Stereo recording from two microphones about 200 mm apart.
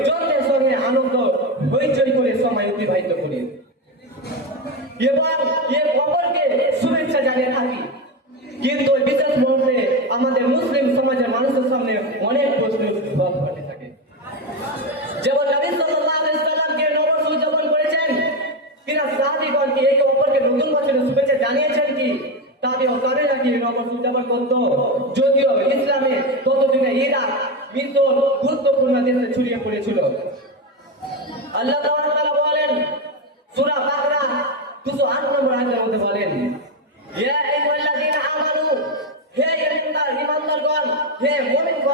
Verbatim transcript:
জন্মের জন্য আনন্দ হইচই করে সময় অতিবাহিত করি এবং এর অপরকে শুভেচ্ছা জানিয়ে থাকি। কিন্তু বিশেষ মুহূর্তে আমাদের মুসলিম সমাজের মানুষের সামনে অনেক প্রশ্ন উদ্ভব ঘটে থাকে। যেমন নবী সাল্লাল্লাহু আলাইহি ওয়াসাল্লামকে নবুয়ত উদযাপন করেছেন কিনা সাহাবীগণকে একে অপরকে নতুন বছরের শুভেচ্ছা জানিয়েছেন কি তাদের অন্তরে নাকি নবুয়ত উদযাপন করত। যদিও ইসলামে ততদিনে ইরাক মিশর গুরুত্বপূর্ণ দেশে ছড়িয়ে পড়েছিল। আল্লাহ তাআলা বলেন সূরা বাকরা দুশো আট নম্বর আয়াতের মধ্যে বলেন, ইয়া আইয়ুহাল্লাযীনা আমানু, হে ইমানদারগণ, হে মুমিনগণ,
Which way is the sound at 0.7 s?
60° right (ahead or behind).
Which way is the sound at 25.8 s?
55° right (ahead or behind).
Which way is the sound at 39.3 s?
60° right (ahead or behind).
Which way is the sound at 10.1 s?
60° right (ahead or behind).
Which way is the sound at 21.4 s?
60° right (ahead or behind).